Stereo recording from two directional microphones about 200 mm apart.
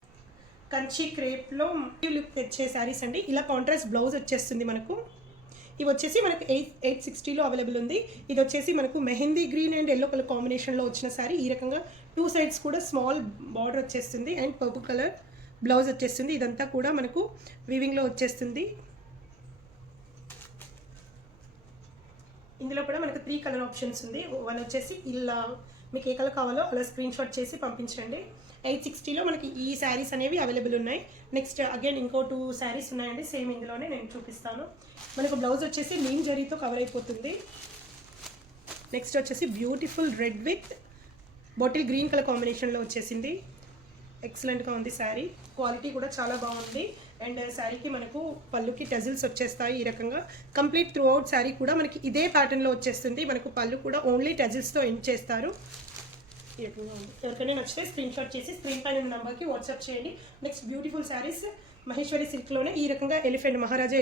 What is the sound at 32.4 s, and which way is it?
A woman's voice, 20° right (ahead or behind).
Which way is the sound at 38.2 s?
Centre (ahead or behind).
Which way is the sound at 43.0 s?
45° right (ahead or behind).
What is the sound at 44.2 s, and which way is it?
A woman's voice, 45° right (ahead or behind).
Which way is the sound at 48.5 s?
40° right (ahead or behind).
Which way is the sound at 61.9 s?
25° right (ahead or behind).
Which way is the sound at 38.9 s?
45° right (ahead or behind).